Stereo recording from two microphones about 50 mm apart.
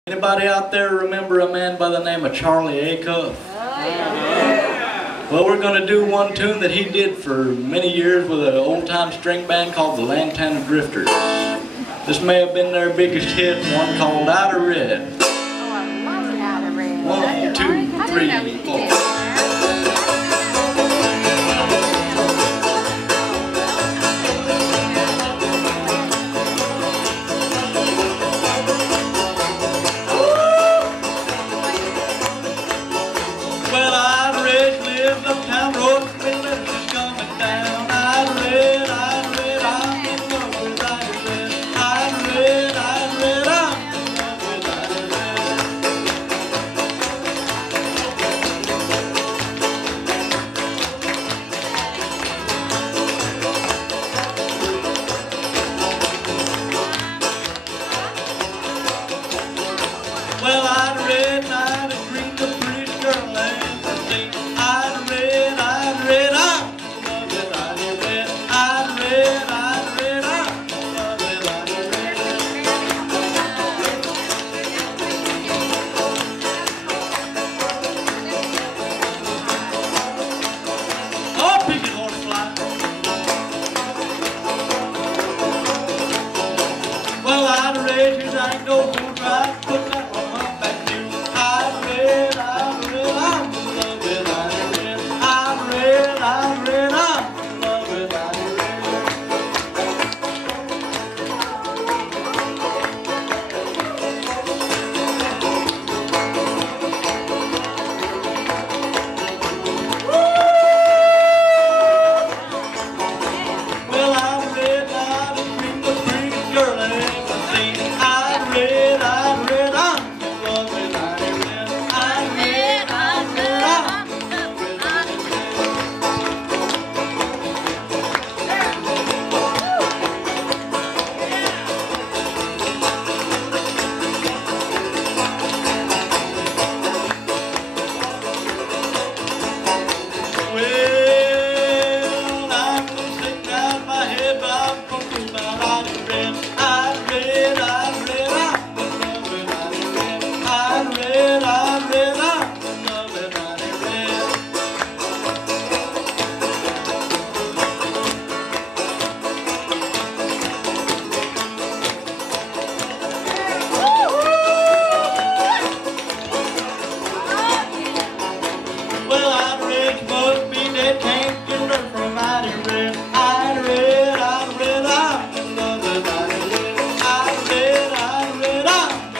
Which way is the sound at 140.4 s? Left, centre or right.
Centre.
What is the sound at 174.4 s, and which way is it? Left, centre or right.
Music, centre.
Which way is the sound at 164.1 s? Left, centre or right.
Centre.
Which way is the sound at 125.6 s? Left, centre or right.
Centre.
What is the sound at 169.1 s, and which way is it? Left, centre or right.
Music, centre.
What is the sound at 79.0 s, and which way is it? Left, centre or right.
Music, centre.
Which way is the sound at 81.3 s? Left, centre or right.
Centre.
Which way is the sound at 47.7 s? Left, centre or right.
Centre.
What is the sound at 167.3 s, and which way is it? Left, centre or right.
Music, centre.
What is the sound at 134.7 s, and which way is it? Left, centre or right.
Music, centre.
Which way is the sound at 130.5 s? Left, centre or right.
Left.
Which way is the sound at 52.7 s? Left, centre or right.
Centre.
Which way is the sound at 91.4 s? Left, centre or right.
Centre.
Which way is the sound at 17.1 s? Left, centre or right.
Centre.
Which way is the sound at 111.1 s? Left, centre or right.
Right.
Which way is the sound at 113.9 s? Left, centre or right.
Centre.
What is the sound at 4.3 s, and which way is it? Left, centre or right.
Chatter, centre.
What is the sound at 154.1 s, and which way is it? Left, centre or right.
Music, centre.